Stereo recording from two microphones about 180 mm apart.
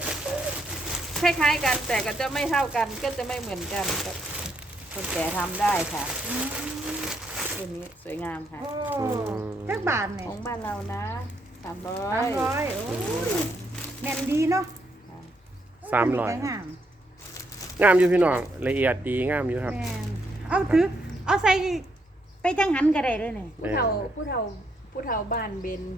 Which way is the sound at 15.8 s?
10° right (ahead or behind).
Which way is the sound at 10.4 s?
15° left (ahead or behind).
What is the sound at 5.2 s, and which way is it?
Speech, 10° left (ahead or behind).